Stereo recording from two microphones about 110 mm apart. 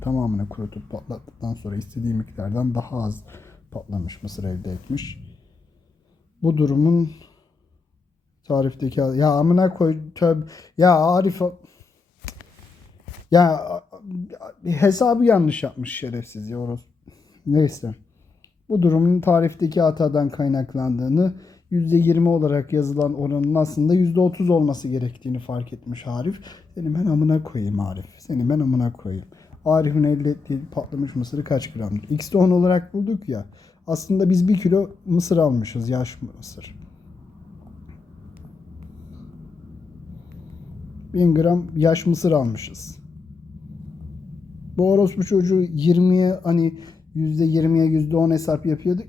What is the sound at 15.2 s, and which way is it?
Speech, 10° left (ahead or behind).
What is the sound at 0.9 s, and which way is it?
A man's voice, 40° left (ahead or behind).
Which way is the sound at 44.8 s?
25° left (ahead or behind).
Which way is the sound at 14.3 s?
30° left (ahead or behind).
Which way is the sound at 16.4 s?
25° left (ahead or behind).